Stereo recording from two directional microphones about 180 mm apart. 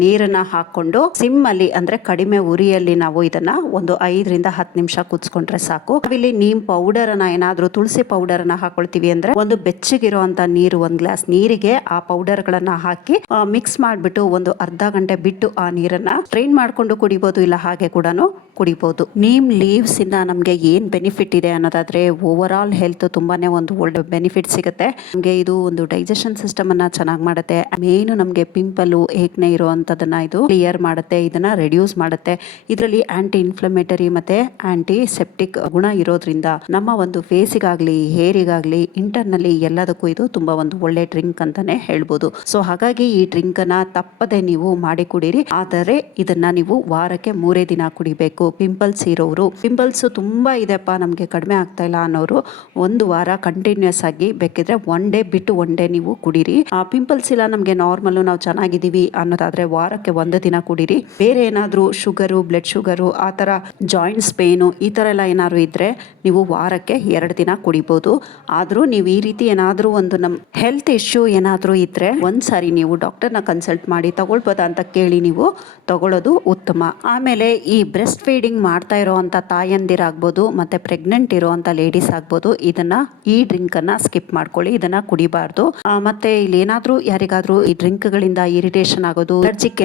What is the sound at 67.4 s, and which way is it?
A woman's voice, 45° left (ahead or behind).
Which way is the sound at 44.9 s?
40° left (ahead or behind).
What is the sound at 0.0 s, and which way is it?
A woman's voice, 45° left (ahead or behind).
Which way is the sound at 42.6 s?
50° left (ahead or behind).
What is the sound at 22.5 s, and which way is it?
Speech, 55° left (ahead or behind).